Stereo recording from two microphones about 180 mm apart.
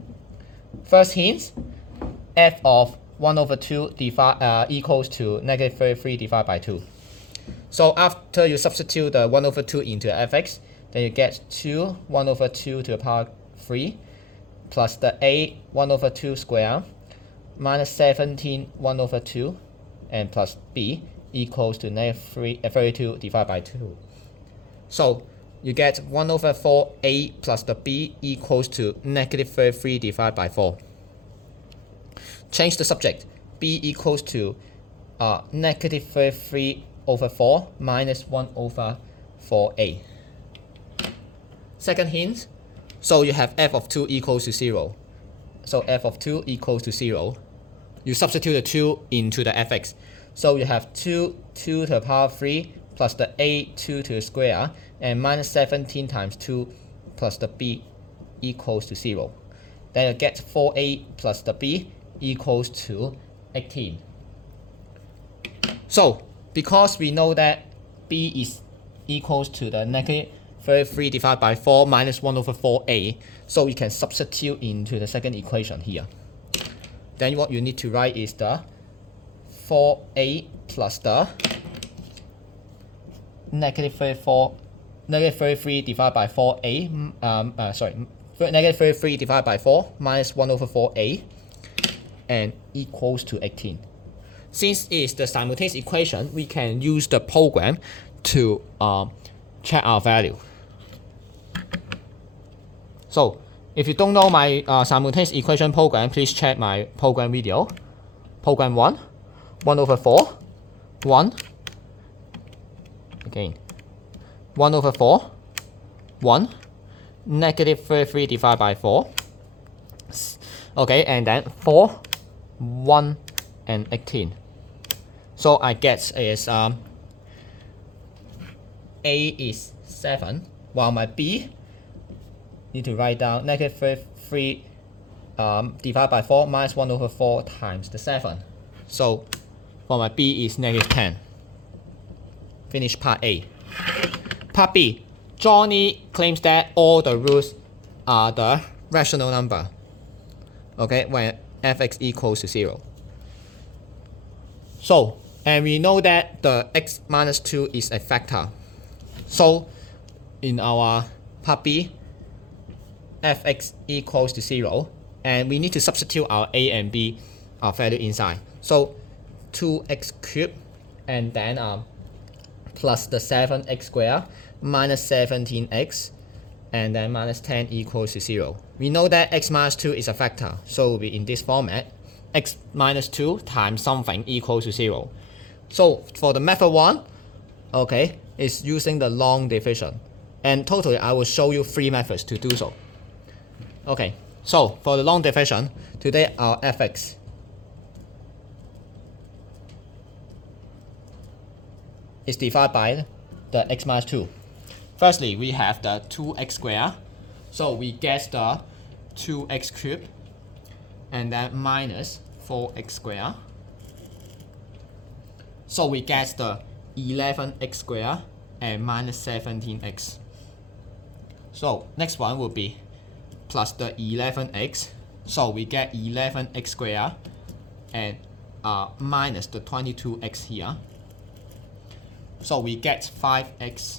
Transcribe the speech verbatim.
First hint, f of one over two divide, uh, equals to negative thirty-three divided by two. So after you substitute the one over two into fx, then you get two one over two to the power three plus the eight one over two square minus seventeen one over two and plus b equals to negative thirty-two divided by two. So you get one over four a plus the b equals to negative thirty-three divided by four. Change the subject. B equals to uh, negative thirty-three over four minus one over four a. Second hint. So you have f of two equals to zero. So f of two equals to zero. You substitute the two into the fx. So you have two, two to the power three plus the a, two to the square, and minus seventeen times two plus the b equals to zero. Then you get four a plus the b equals to eighteen. So because we know that b is equals to the negative thirty-three divided by four minus one over four a, so we can substitute into the second equation here. Then what you need to write is the four a plus the negative thirty-four, negative thirty-three divided by four a, um, uh, sorry, negative thirty-three divided by four minus one over four a, and equals to eighteen. Since it is the simultaneous equation, we can use the program to uh, check our value. So if you don't know my uh, simultaneous equation program, please check my program video. Program one, one over four, one, again, one over four, one, negative thirty-three divided by four, okay, and then four, one, and eighteen. So I get is um, a is seven, while my b need to write down negative thirty-three um, divided by four minus one over four times the seven. So for my b is negative ten. Finish part A. Part B. Johnny claims that all the roots are the rational number. Okay, when fx equals to zero. So, and we know that the x minus two is a factor. So, in our part B, fx equals to zero, and we need to substitute our a and b our value inside. So, two x cubed, and then um, plus the seven x squared minus seventeen x, and then minus ten equals to zero. We know that x minus two is a factor, so it will be in this format. X minus two times something equals to zero. So for the method one, okay, is using the long division. And totally I will show you three methods to do so. Okay, so for the long division, today our fx is divided by the x minus two. Firstly, we have the two x squared, so we get the two x cubed, and then minus four x squared. So we get the eleven x squared and minus seventeen x. So next one will be plus the eleven x. So we get eleven x squared and uh, minus the twenty-two x here. So we get five x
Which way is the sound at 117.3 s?
30° left (ahead or behind).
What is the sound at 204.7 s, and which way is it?
Speech, 35° left (ahead or behind).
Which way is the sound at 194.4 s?
30° left (ahead or behind).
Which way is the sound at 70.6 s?
55° left (ahead or behind).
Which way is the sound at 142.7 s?
55° left (ahead or behind).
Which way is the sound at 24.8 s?
65° left (ahead or behind).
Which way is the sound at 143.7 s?
5° right (ahead or behind).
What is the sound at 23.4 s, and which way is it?
Speech, 60° left (ahead or behind).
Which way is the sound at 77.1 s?
60° left (ahead or behind).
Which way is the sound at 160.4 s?
40° left (ahead or behind).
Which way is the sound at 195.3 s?
55° left (ahead or behind).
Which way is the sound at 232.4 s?
40° left (ahead or behind).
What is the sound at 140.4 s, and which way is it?
Speech, 25° left (ahead or behind).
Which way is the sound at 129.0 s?
55° left (ahead or behind).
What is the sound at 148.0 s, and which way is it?
Speech, 30° left (ahead or behind).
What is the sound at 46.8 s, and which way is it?
Speech, 60° left (ahead or behind).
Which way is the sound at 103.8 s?
20° left (ahead or behind).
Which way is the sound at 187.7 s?
50° left (ahead or behind).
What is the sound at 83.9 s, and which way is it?
Speech, 40° left (ahead or behind).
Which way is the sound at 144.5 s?
55° left (ahead or behind).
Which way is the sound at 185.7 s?
60° left (ahead or behind).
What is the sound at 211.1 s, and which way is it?
Speech, 35° left (ahead or behind).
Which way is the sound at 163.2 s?
60° left (ahead or behind).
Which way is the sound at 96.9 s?
60° left (ahead or behind).